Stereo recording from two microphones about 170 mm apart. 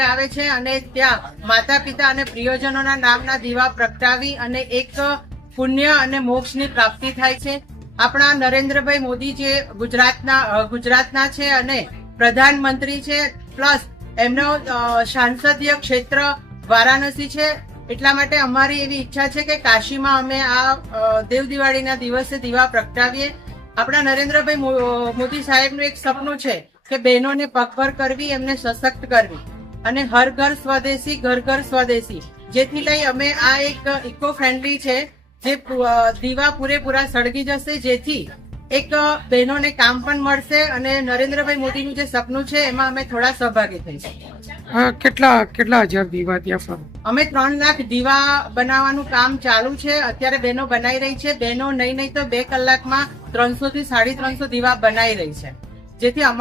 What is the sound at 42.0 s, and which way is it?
Speech, 5° right (ahead or behind).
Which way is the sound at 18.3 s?
Centre (ahead or behind).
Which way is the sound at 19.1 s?
5° right (ahead or behind).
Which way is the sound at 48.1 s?
5° right (ahead or behind).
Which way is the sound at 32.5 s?
Centre (ahead or behind).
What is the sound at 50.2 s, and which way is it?
Speech, 5° right (ahead or behind).